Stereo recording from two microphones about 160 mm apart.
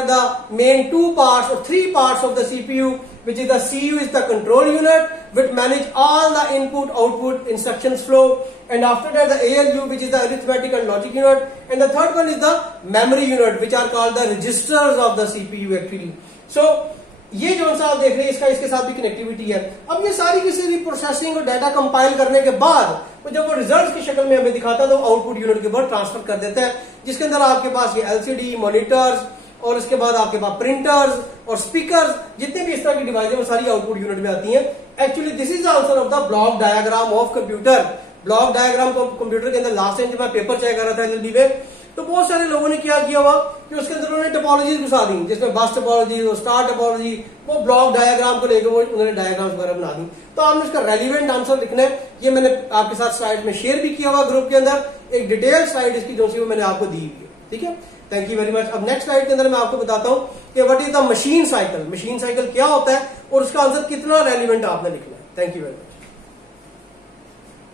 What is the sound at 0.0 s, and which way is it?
A man's voice, 20° left (ahead or behind).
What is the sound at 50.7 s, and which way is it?
Speech, 20° left (ahead or behind).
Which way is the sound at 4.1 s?
20° left (ahead or behind).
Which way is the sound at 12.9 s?
20° left (ahead or behind).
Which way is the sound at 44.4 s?
25° left (ahead or behind).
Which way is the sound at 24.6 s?
15° left (ahead or behind).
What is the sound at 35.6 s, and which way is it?
A woman's voice, 25° left (ahead or behind).